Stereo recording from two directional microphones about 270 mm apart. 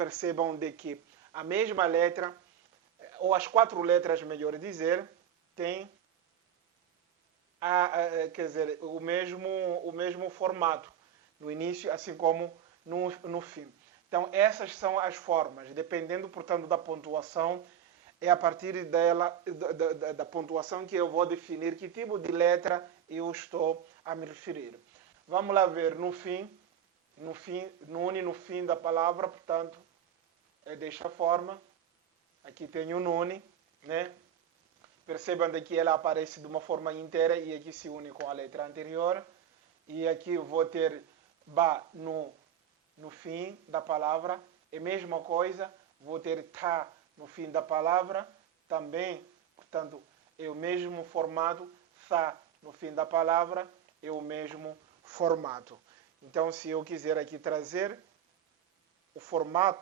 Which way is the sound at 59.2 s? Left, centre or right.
Centre.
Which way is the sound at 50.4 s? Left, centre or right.
Centre.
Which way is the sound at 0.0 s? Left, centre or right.
Centre.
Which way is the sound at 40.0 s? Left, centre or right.
Centre.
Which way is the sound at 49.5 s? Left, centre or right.
Centre.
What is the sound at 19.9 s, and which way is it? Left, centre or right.
Speech, centre.